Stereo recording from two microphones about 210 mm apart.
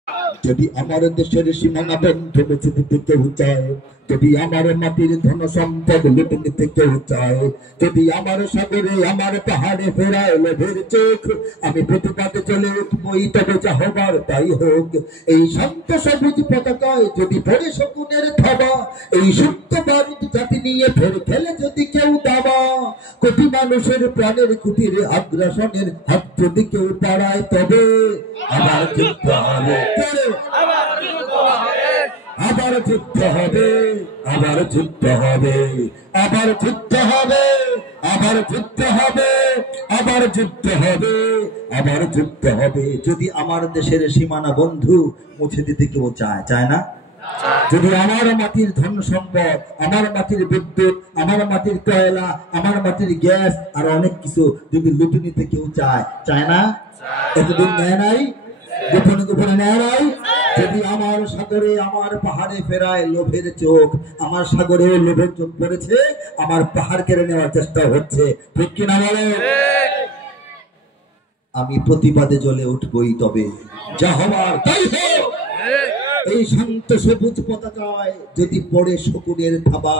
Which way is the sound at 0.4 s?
60° left (ahead or behind).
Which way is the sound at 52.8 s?
70° left (ahead or behind).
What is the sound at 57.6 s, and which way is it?
Speech, 20° right (ahead or behind).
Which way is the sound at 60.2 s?
65° left (ahead or behind).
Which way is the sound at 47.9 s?
65° left (ahead or behind).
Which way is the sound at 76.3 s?
60° left (ahead or behind).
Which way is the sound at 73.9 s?
65° left (ahead or behind).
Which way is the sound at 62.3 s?
65° left (ahead or behind).